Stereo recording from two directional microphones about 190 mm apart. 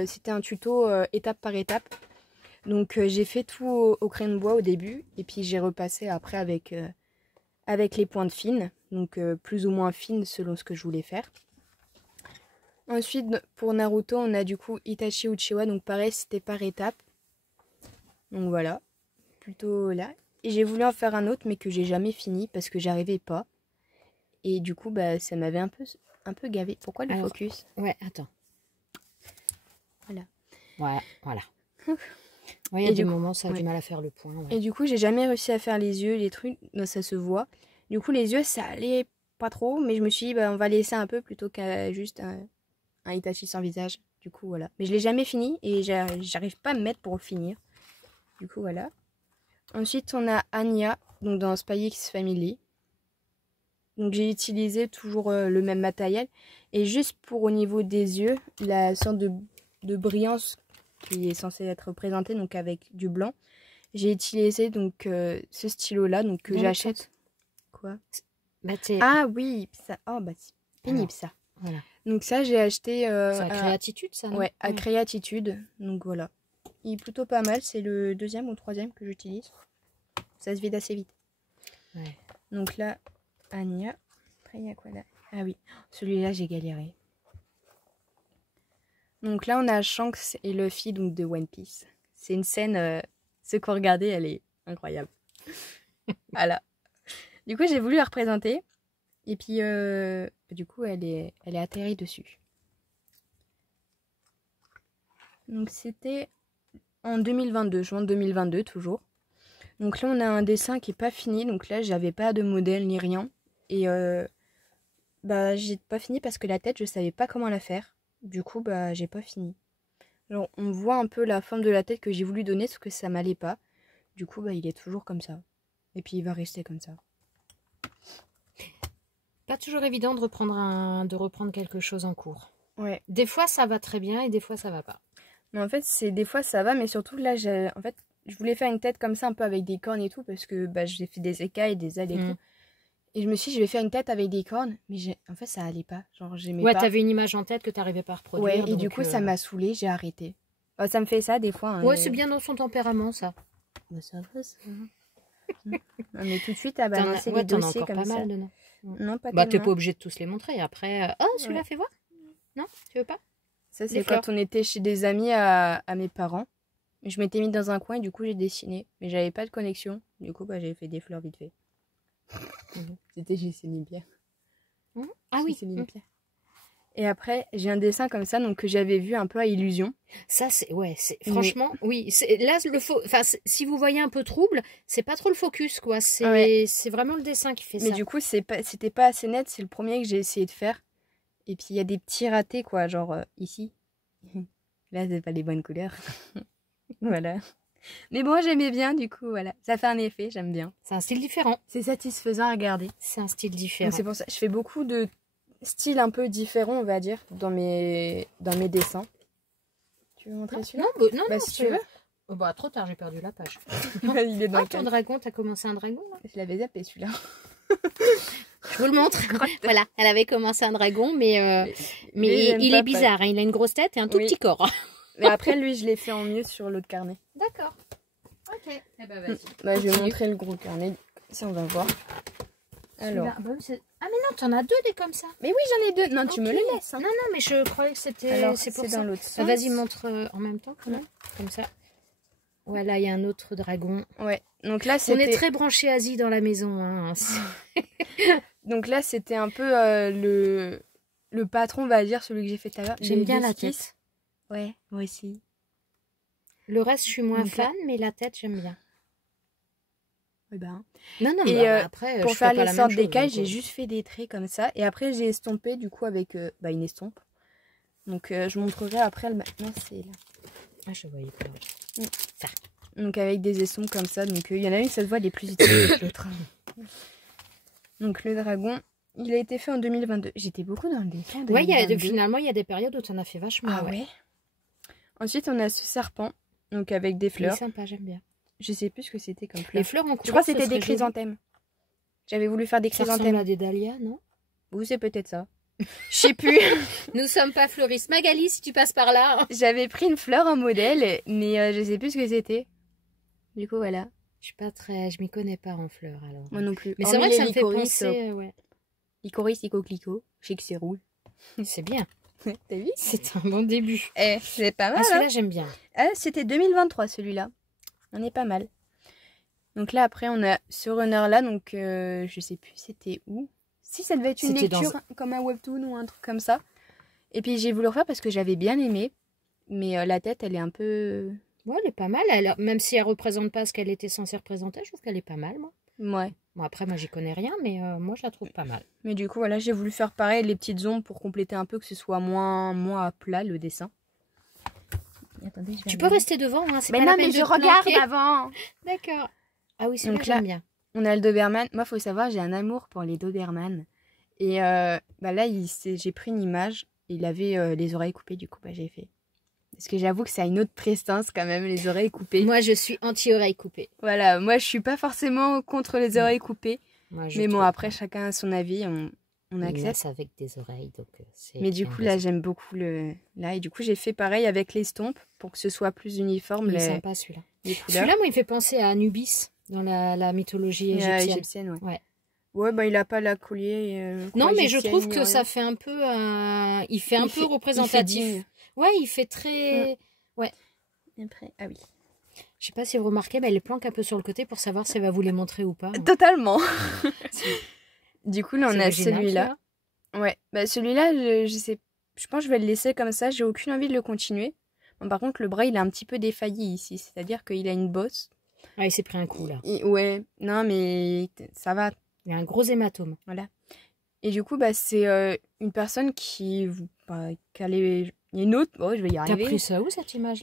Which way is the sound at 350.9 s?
Centre (ahead or behind).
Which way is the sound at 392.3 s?
45° right (ahead or behind).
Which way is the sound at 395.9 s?
Centre (ahead or behind).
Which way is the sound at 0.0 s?
Centre (ahead or behind).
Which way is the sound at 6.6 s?
5° left (ahead or behind).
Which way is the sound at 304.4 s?
45° right (ahead or behind).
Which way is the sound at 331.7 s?
50° right (ahead or behind).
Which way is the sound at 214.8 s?
55° right (ahead or behind).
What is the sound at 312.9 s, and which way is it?
Speech, 50° right (ahead or behind).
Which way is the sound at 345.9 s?
45° right (ahead or behind).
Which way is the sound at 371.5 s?
Centre (ahead or behind).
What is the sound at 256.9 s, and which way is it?
Speech, 45° right (ahead or behind).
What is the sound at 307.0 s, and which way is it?
Speech, 45° right (ahead or behind).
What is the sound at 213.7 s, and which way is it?
Speech, 15° right (ahead or behind).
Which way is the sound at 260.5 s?
10° right (ahead or behind).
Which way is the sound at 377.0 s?
50° right (ahead or behind).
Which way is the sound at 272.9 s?
Centre (ahead or behind).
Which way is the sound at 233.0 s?
15° right (ahead or behind).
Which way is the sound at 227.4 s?
60° right (ahead or behind).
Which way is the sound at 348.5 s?
45° right (ahead or behind).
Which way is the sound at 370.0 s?
50° right (ahead or behind).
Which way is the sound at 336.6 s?
45° right (ahead or behind).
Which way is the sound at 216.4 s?
25° right (ahead or behind).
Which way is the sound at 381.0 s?
5° right (ahead or behind).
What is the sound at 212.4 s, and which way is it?
Speech, 60° right (ahead or behind).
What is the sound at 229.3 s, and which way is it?
Speech, 20° right (ahead or behind).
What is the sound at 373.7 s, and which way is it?
Speech, centre (ahead or behind).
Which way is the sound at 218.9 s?
40° right (ahead or behind).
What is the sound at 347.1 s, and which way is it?
Speech, 15° right (ahead or behind).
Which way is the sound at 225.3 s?
Centre (ahead or behind).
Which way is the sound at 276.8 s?
15° right (ahead or behind).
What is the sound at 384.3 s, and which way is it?
Speech, 45° right (ahead or behind).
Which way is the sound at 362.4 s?
50° right (ahead or behind).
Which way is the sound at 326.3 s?
Centre (ahead or behind).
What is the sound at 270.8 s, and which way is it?
Speech, 60° right (ahead or behind).